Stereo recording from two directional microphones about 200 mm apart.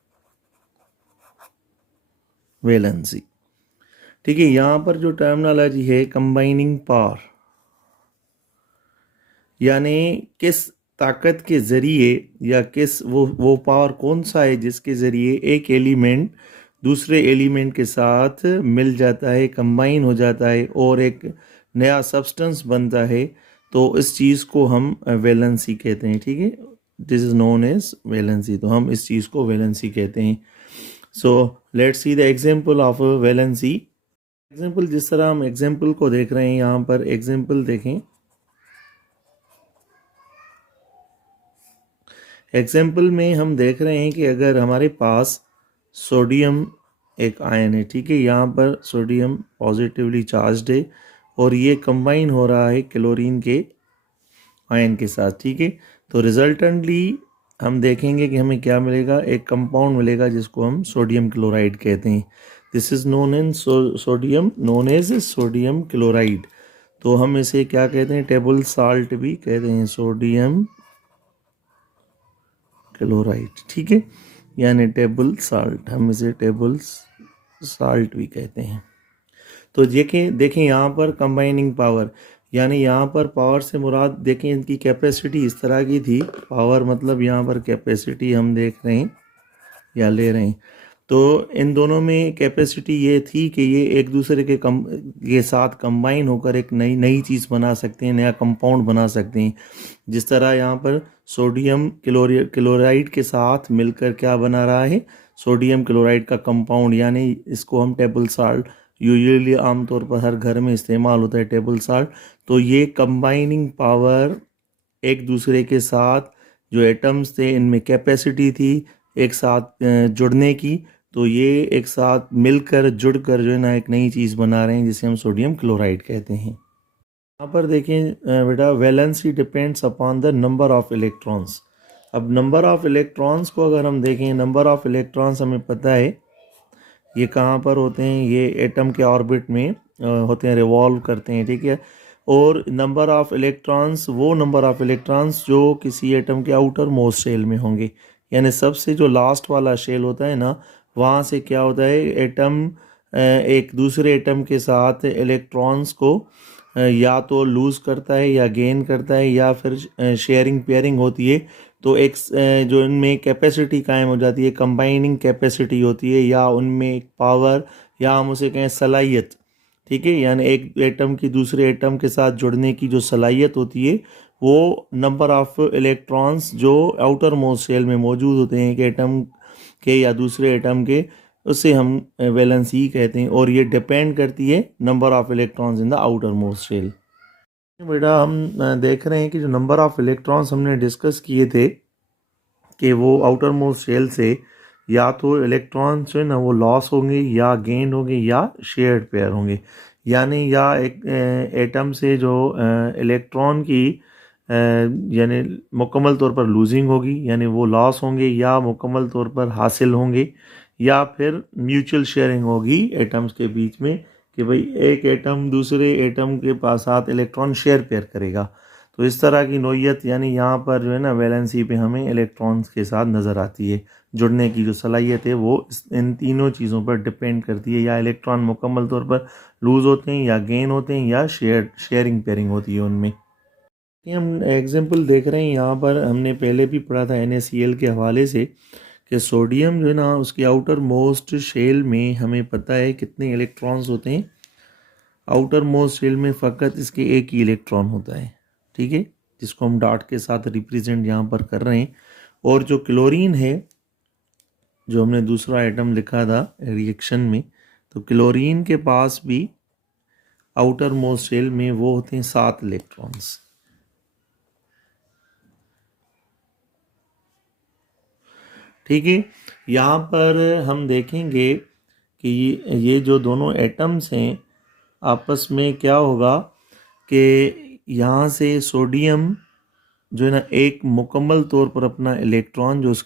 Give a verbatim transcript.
Valency. ठीक है, यहाँ पर जो टर्मिनोलॉजी है कंबाइनिंग पावर, यानी किस ताकत के ज़रिए या किस वो वो पावर कौन सा है जिसके ज़रिए एक एलिमेंट दूसरे एलिमेंट के साथ मिल जाता है, कंबाइन हो जाता है और एक नया सब्सटेंस बनता है, तो इस चीज़ को हम वैलेंसी कहते हैं। ठीक है, this is known as valency, तो हम इस चीज़ को वैलेंसी कहते हैं। So let's see the example of valency. Example, जिस तरह हम एग्जांपल को देख रहे हैं यहाँ पर एग्जांपल देखें। एग्जांपल में हम देख रहे हैं कि अगर हमारे पास सोडियम एक आयन है, ठीक है, यहाँ पर सोडियम पॉजिटिवली चार्ज्ड है और ये कंबाइन हो रहा है क्लोरीन के आयन के साथ। ठीक है, तो रिजल्टेंटली हम देखेंगे कि हमें क्या मिलेगा, एक कंपाउंड मिलेगा जिसको हम सोडियम क्लोराइड कहते हैं। This is known in sodium known as sodium chloride. तो हम इसे क्या कहते हैं, टेबल साल्ट भी कहते हैं, सोडियम क्लोराइड। ठीक है, यानी टेबल साल्ट, हम इसे टेबल साल्ट भी कहते हैं। तो देखें देखें यहाँ पर कंबाइनिंग पावर, यानी यहाँ पर पावर से मुराद देखें इनकी कैपेसिटी इस तरह की थी। पावर मतलब यहाँ पर कैपेसिटी हम देख रहे हैं या ले रहे हैं, तो इन दोनों में कैपेसिटी ये थी कि ये एक दूसरे के कम के साथ कंबाइन होकर एक नई नई चीज़ बना सकते हैं, नया कंपाउंड बना सकते हैं। जिस तरह यहाँ पर सोडियम क्लोरी क्लोराइड के साथ मिलकर क्या बना रहा है, सोडियम क्लोराइड का कंपाउंड, यानी इसको हम टेबल साल्ट यूजुअली आमतौर पर हर घर में इस्तेमाल होता है टेबल साल्ट। तो ये कंबाइनिंग पावर एक दूसरे के साथ जो एटम्स थे इनमें कैपेसिटी थी एक साथ जुड़ने की, तो ये एक साथ मिलकर जुड़कर जो है ना एक नई चीज़ बना रहे हैं जिसे हम सोडियम क्लोराइड कहते हैं। यहाँ पर देखें बेटा, valency depends upon the number of electrons. अब नंबर ऑफ इलेक्ट्रॉन्स को अगर हम देखें, नंबर ऑफ इलेक्ट्रॉन्स हमें पता है ये कहाँ पर होते हैं, ये एटम के ऑर्बिट में होते हैं, रिवॉल्व करते हैं। ठीक है, और नंबर ऑफ इलेक्ट्रॉन्स वो नंबर ऑफ इलेक्ट्रॉन्स जो किसी एटम के आउटर मोस्ट शेल में होंगे, यानी सबसे जो लास्ट वाला शेल होता है ना, वहाँ से क्या होता है, एटम एक दूसरे एटम के साथ इलेक्ट्रॉन्स को या तो लूज़ करता है या गेन करता है या फिर शेयरिंग पेयरिंग होती है, तो एक जो इनमें कैपेसिटी कायम हो जाती है, कंबाइनिंग कैपेसिटी होती है, या उनमें एक पावर या हम उसे कहें सलाहियत। ठीक है, यानी एक एटम की दूसरे एटम के साथ जुड़ने की जो सलाहियत होती है, वो नंबर ऑफ इलेक्ट्रॉन्स जो आउटर मोस्ट शेल में मौजूद होते हैं कि एटम के या दूसरे एटम के, उससे हम वैलेंसी कहते हैं, और ये डिपेंड करती है number of electrons in the outer most shell. बेटा हम देख रहे हैं कि जो नंबर ऑफ इलेक्ट्रॉन्स हमने डिस्कस किए थे कि वो आउटर मोस्ट शेल से या तो इलेक्ट्रॉन्स जो है ना वो लॉस होंगे या गेन होंगे या शेयर्ड पेयर होंगे, यानी या एक एटम से जो इलेक्ट्रॉन की यानी मुकम्मल तौर पर लूजिंग होगी, यानी वो लॉस होंगे, या मुकम्मल तौर पर हासिल होंगे, या फिर म्यूचुअल शेयरिंग होगी एटम्स के बीच में कि भाई एक एटम दूसरे एटम के पास साथ इलेक्ट्रॉन शेयर पेयर करेगा। तो इस तरह की नोयत यानी यहाँ पर जो है ना वैलेंसी पे हमें इलेक्ट्रॉन्स के साथ नज़र आती है। जुड़ने की जो सलाहियत है वो इन तीनों चीज़ों पर डिपेंड करती है, या इलेक्ट्रॉन मुकम्मल तौर पर लूज़ होते हैं या गेन होते हैं या शेयर शेयरिंग पेयरिंग होती है उनमें। हम एग्जांपल देख रहे हैं यहाँ पर, हमने पहले भी पढ़ा था एन ए सी एल के हवाले से कि सोडियम जो है ना उसके आउटर मोस्ट शेल में हमें पता है कितने इलेक्ट्रॉन्स होते हैं। आउटर मोस्ट शेल में फ़कत इसके एक ही इलेक्ट्रॉन होता है, ठीक है, जिसको हम डॉट के साथ रिप्रेजेंट यहाँ पर कर रहे हैं। और जो क्लोरीन है, जो हमने दूसरा आइटम लिखा था रिएक्शन में, तो क्लोरीन के पास भी आउटर मोस्ट शेल में वो होते हैं सात इलेक्ट्रॉन्स। ठीक है, यहाँ पर हम देखेंगे कि ये जो दोनों एटम्स हैं आपस में क्या होगा कि यहाँ से सोडियम जो है ना एक मुकम्मल तौर पर अपना इलेक्ट्रॉन जो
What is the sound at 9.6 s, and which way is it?
Speech, 45° right (ahead or behind).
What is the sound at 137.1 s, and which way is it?
Speech, 40° right (ahead or behind).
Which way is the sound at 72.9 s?
45° right (ahead or behind).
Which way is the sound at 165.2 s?
40° right (ahead or behind).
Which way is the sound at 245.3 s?
50° right (ahead or behind).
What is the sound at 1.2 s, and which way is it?
Writing, centre (ahead or behind).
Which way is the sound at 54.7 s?
40° right (ahead or behind).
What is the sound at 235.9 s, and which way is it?
Speech, 35° right (ahead or behind).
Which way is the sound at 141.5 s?
40° right (ahead or behind).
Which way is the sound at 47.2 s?
45° right (ahead or behind).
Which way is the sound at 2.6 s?
50° right (ahead or behind).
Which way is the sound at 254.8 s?
40° right (ahead or behind).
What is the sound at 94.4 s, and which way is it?
Speech, 45° right (ahead or behind).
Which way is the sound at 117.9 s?
45° right (ahead or behind).